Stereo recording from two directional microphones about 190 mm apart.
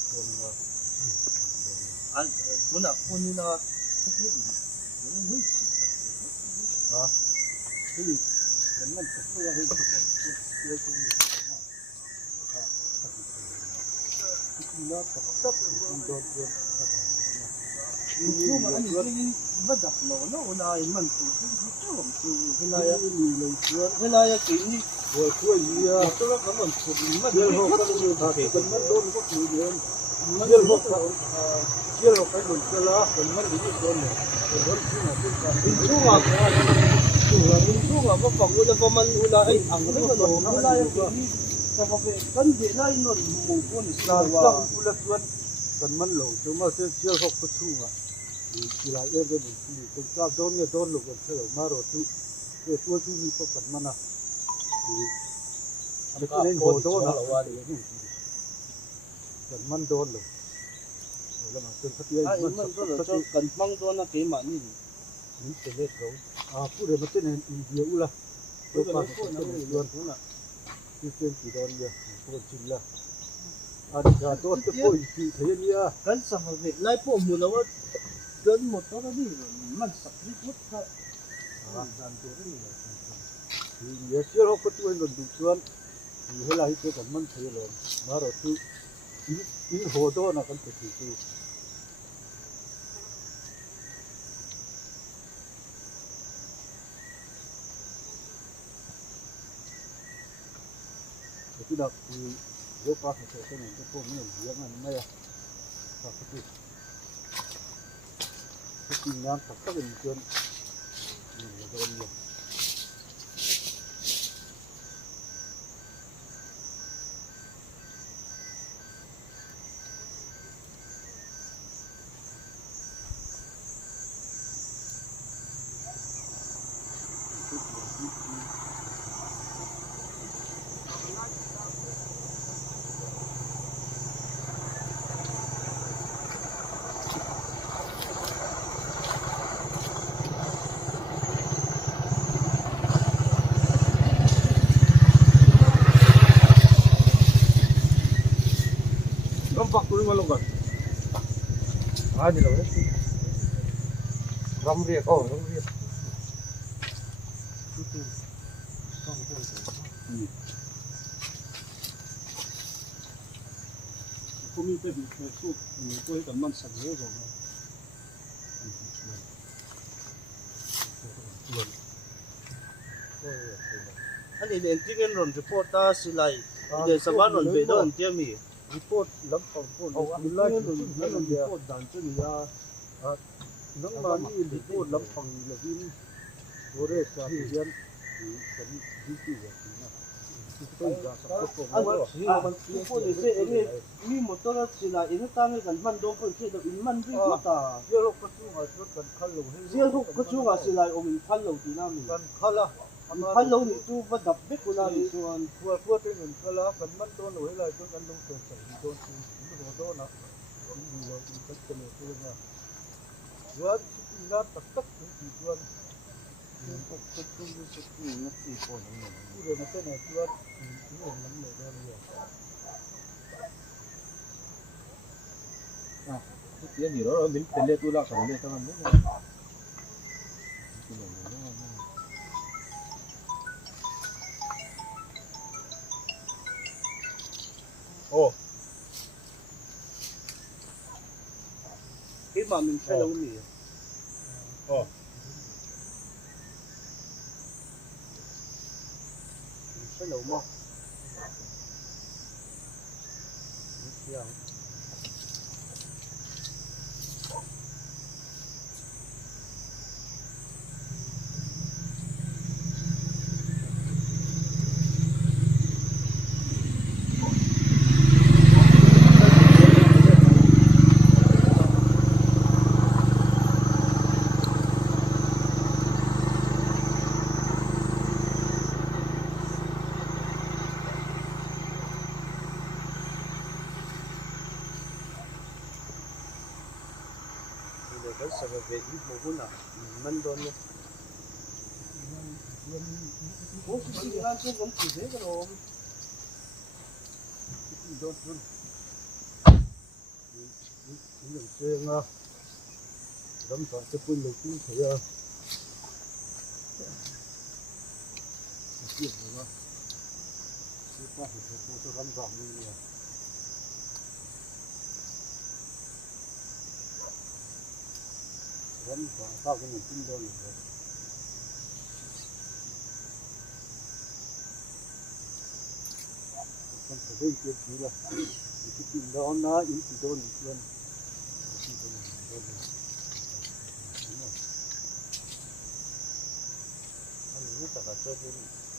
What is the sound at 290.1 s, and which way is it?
Speech, 20° left (ahead or behind).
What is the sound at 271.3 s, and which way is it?
Vehicle, 20° left (ahead or behind).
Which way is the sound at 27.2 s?
25° left (ahead or behind).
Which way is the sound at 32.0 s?
20° left (ahead or behind).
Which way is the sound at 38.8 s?
20° left (ahead or behind).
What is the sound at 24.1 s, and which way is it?
Speech, 20° left (ahead or behind).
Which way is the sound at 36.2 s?
5° right (ahead or behind).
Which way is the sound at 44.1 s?
25° left (ahead or behind).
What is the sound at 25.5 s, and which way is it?
Speech, 20° left (ahead or behind).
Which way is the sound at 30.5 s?
20° left (ahead or behind).